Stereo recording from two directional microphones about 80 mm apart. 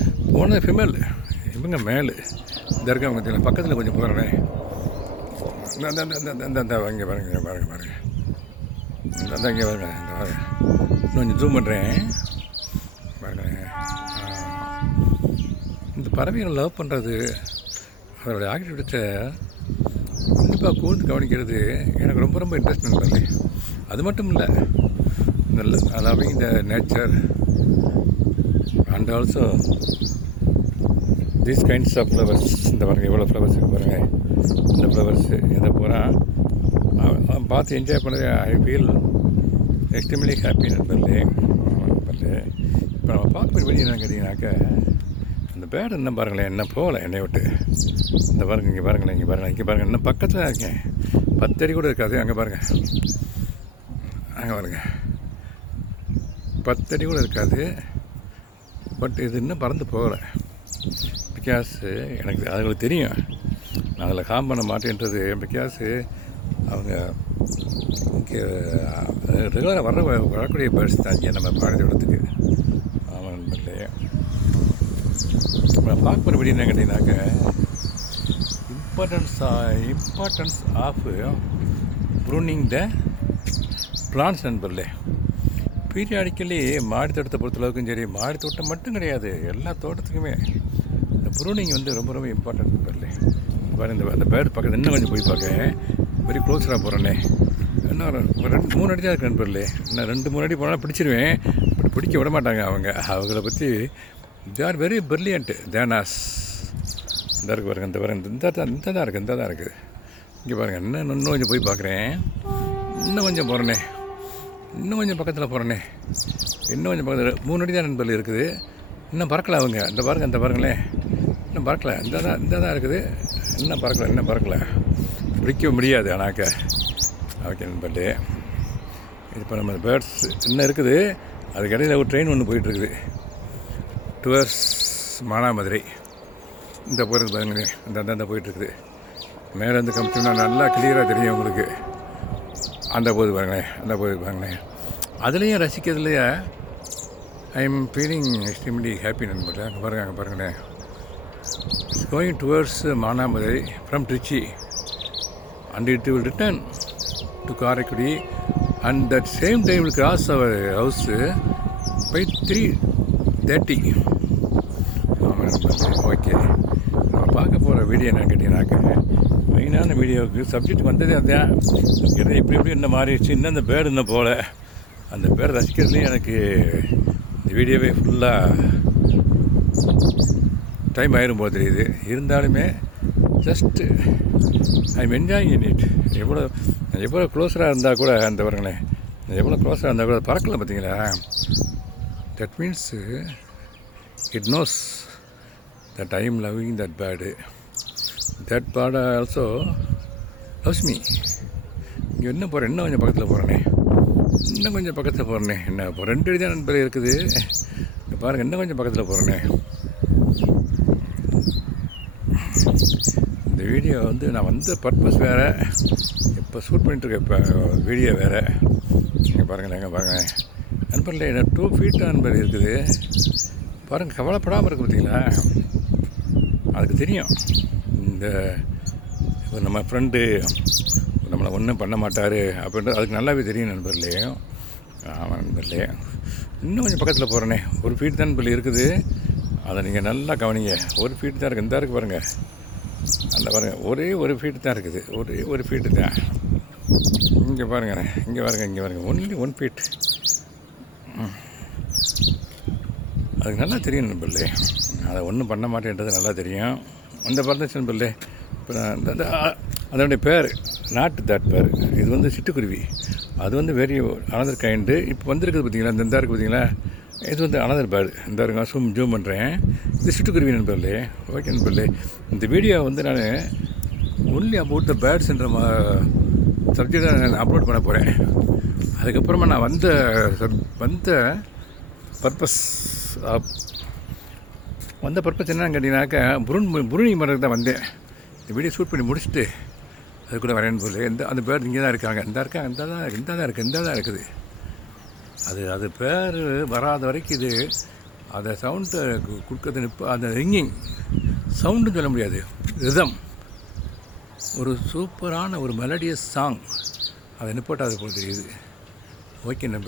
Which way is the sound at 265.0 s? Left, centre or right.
Centre.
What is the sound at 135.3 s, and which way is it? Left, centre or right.
Speech, centre.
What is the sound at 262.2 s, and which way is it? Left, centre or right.
Speech, centre.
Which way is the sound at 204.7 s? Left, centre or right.
Centre.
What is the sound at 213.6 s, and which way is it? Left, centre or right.
Speech, centre.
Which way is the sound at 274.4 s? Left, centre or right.
Left.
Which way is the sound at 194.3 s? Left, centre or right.
Left.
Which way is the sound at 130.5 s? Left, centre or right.
Left.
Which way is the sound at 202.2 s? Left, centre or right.
Centre.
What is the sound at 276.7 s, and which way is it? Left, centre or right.
Speech, left.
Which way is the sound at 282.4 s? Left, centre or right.
Left.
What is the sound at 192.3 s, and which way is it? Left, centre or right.
Speech, centre.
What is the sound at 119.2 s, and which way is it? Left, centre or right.
Speech, centre.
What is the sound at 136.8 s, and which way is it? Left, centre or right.
Speech, centre.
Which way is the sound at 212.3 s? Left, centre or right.
Centre.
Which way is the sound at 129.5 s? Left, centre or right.
Centre.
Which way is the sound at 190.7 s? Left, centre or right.
Left.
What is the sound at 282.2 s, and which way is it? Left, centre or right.
Speech, left.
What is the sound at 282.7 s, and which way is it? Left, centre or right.
Speech, centre.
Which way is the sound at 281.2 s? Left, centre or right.
Left.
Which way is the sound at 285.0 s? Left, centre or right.
Centre.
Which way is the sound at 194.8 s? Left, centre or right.
Centre.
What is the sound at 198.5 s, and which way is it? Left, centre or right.
Speech, centre.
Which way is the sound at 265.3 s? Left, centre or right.
Centre.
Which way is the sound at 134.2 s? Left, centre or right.
Centre.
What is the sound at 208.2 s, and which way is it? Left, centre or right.
Speech, centre.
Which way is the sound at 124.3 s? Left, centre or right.
Centre.